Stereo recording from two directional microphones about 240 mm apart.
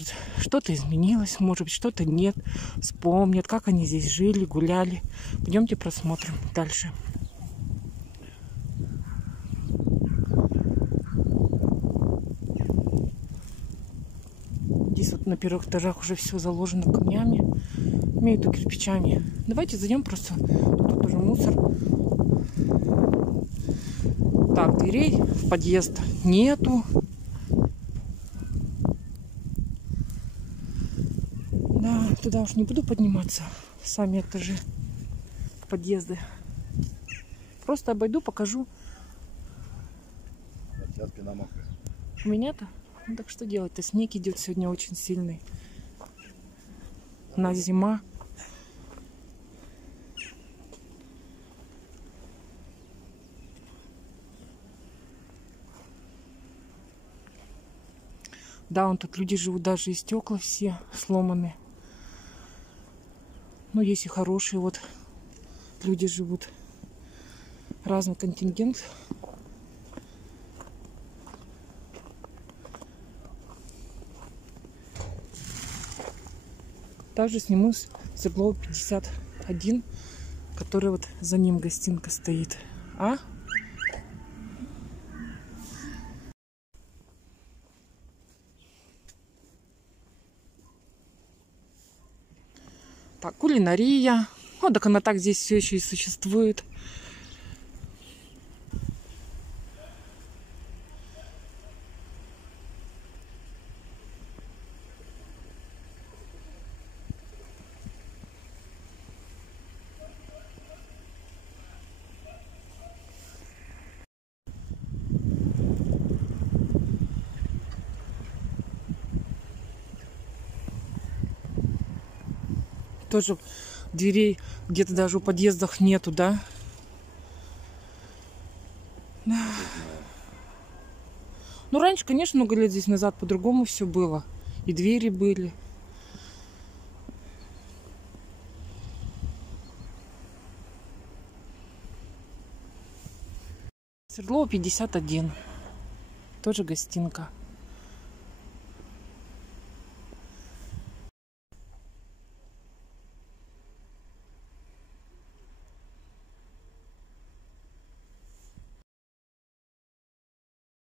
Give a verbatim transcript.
что-то изменилось, может быть, что-то нет. Вспомнят, как они здесь жили, гуляли. Пойдемте просмотрим дальше. Здесь вот на первых этажах уже все заложено камнями, между кирпичами. Давайте зайдем просто. Тут уже мусор. Так, дверей в подъезд нету. Да, туда уж не буду подниматься. Сами этажи, подъезды. Просто обойду, покажу. У меня-то? Ну, так что делать-то? Снег идет сегодня очень сильный. На зима. Да, вон тут люди живут, даже и стекла все сломаны. Ну, есть и хорошие вот люди живут. Разный контингент. Также сниму с Свердлова пятьдесят один, который вот за ним гостинка стоит. А? Так, кулинария. Вот так она так здесь все еще и существует. Тоже дверей где-то даже у подъездах нету, да? Да. Ну, раньше, конечно, много лет здесь назад по-другому все было. И двери были. Свердлова пятьдесят один. Тоже гостинка.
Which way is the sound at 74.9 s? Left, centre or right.
Right.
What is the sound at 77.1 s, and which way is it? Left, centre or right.
A woman's voice, centre.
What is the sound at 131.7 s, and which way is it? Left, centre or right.
Speech, centre.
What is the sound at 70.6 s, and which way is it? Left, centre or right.
Vehicle, centre.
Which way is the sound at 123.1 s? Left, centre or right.
Centre.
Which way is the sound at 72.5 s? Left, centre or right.
Centre.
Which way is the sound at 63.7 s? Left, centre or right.
Centre.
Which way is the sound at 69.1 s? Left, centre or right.
Right.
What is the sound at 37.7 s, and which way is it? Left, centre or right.
Speech, centre.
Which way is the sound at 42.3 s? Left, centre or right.
Centre.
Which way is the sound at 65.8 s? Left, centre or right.
Centre.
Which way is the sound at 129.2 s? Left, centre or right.
Centre.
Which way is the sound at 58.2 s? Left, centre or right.
Centre.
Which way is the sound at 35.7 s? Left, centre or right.
Centre.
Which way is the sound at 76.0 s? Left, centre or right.
Right.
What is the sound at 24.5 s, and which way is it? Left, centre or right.
Speech, centre.